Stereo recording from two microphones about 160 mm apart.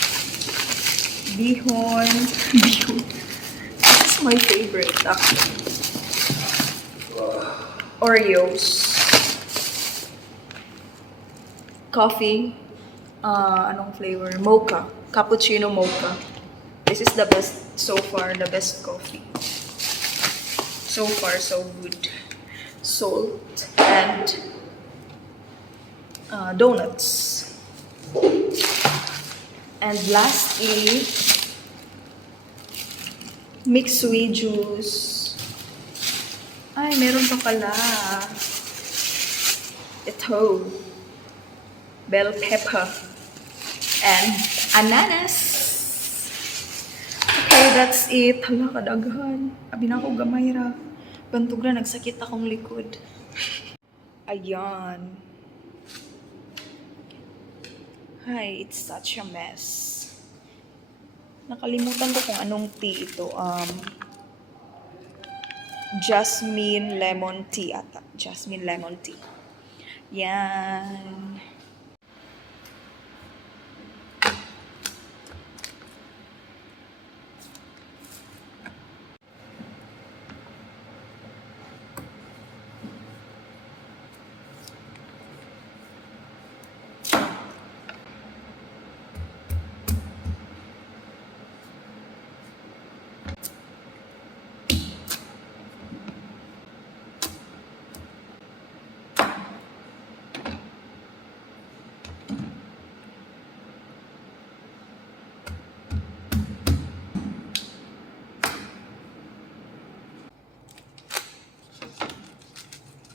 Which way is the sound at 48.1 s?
5° right (ahead or behind).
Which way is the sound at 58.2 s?
10° right (ahead or behind).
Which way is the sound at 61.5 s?
15° right (ahead or behind).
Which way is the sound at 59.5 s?
35° right (ahead or behind).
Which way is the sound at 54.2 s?
10° right (ahead or behind).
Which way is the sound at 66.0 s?
20° right (ahead or behind).